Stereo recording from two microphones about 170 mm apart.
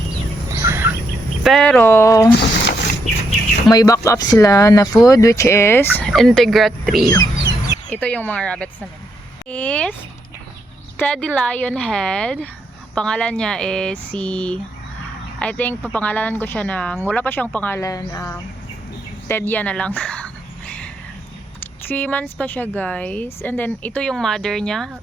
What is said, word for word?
Pero may backup sila na food, which is Integra three. Ito yung mga rabbits namin. Is Teddy Lionhead. Pangalan niya is si, I think papangalanan ko siya ng, wala pa siyang pangalan, uh, Tedya na lang. three months pa siya, guys. And then ito yung mother niya.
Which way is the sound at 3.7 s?
20° left (ahead or behind).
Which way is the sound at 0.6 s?
15° right (ahead or behind).